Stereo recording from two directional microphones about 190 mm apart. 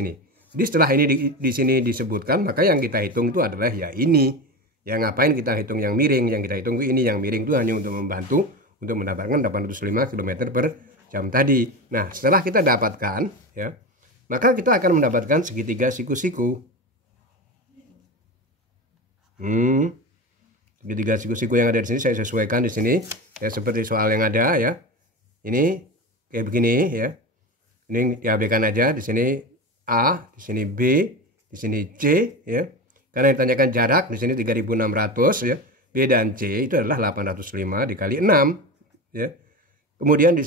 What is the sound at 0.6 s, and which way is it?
Speech, 50° right (ahead or behind).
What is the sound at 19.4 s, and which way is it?
Speech, 40° right (ahead or behind).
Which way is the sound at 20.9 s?
45° right (ahead or behind).